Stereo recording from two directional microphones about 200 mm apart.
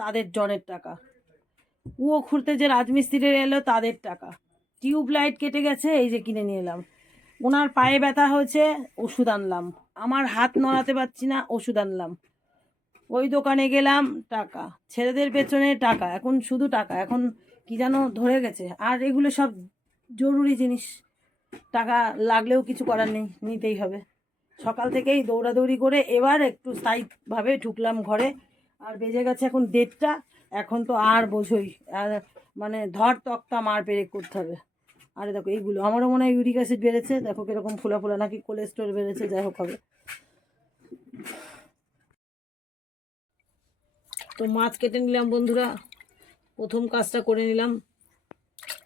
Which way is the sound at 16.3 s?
5° left (ahead or behind).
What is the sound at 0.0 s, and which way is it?
Speech, 5° left (ahead or behind).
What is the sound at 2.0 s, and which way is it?
A woman's voice, centre (ahead or behind).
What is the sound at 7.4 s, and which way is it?
Speech, 5° right (ahead or behind).